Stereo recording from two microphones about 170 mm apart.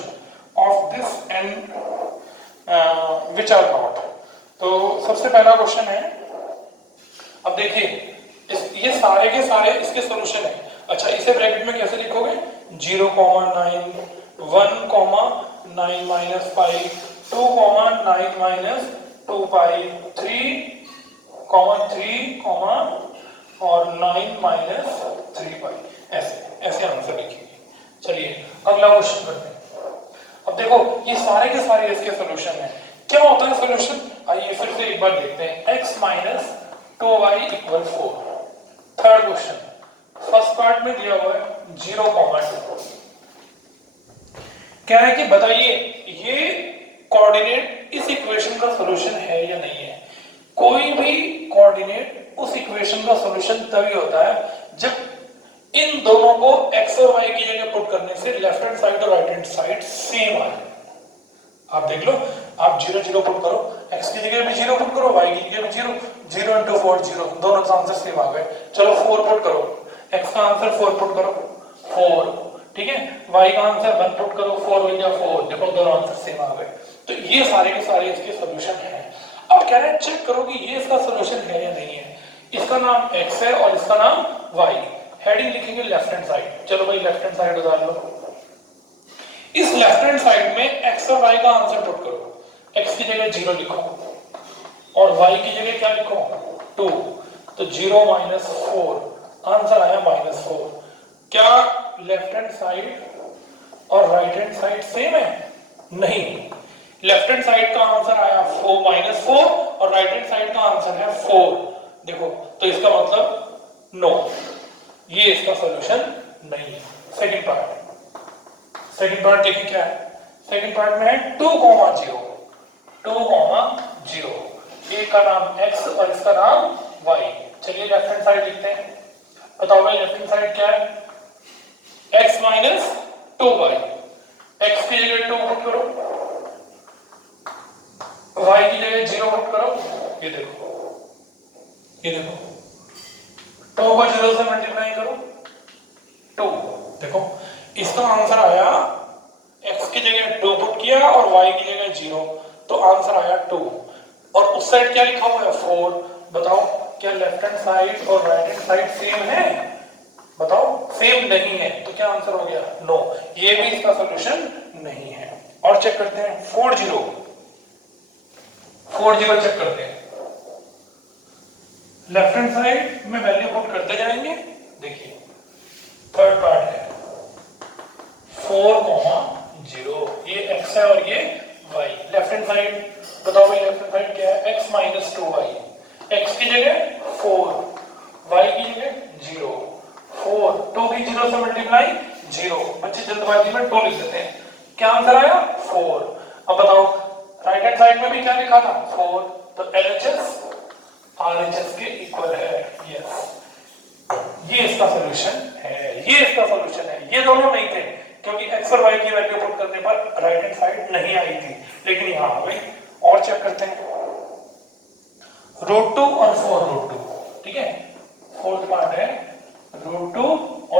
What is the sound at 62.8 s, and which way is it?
A man's voice, 25° right (ahead or behind).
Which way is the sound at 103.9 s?
35° right (ahead or behind).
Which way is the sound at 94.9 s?
35° right (ahead or behind).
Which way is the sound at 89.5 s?
40° right (ahead or behind).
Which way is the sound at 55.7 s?
30° right (ahead or behind).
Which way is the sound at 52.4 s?
20° right (ahead or behind).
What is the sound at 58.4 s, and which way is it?
Speech, 30° right (ahead or behind).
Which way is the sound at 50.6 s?
30° right (ahead or behind).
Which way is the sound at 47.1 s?
40° right (ahead or behind).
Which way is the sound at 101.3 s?
40° right (ahead or behind).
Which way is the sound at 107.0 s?
40° right (ahead or behind).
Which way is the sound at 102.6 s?
35° right (ahead or behind).